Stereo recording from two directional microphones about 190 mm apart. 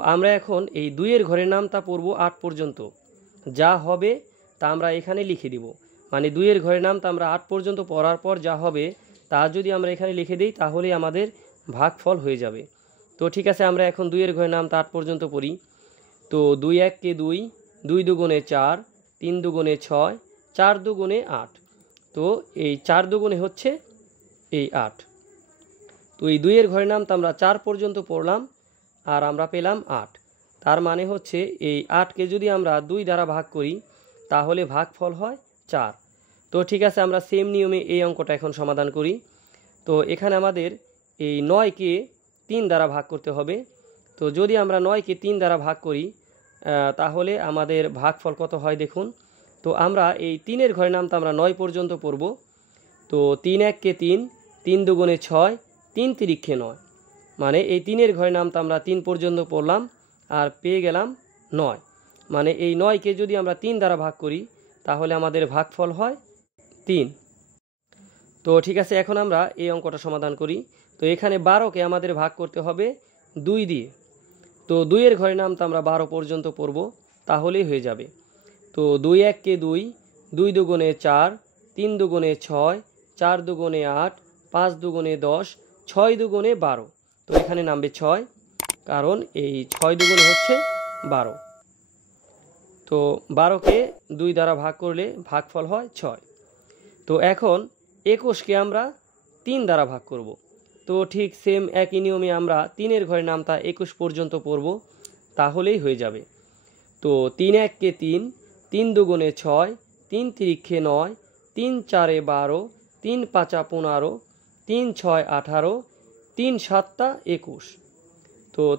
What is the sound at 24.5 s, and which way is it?
Speech, 40° right (ahead or behind).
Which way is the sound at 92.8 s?
40° right (ahead or behind).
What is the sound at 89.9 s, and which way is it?
Bell, centre (ahead or behind).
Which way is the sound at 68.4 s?
45° right (ahead or behind).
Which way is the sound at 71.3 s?
40° right (ahead or behind).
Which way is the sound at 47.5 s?
40° right (ahead or behind).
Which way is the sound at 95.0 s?
40° right (ahead or behind).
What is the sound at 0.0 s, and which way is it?
A man's voice, 45° right (ahead or behind).